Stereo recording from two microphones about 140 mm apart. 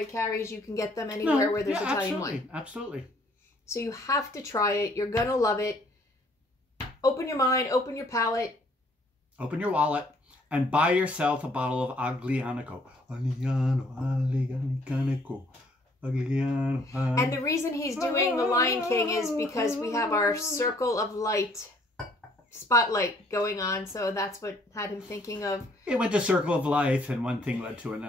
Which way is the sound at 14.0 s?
10° right (ahead or behind).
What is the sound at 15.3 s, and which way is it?
Speech, 10° right (ahead or behind).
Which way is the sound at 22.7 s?
20° left (ahead or behind).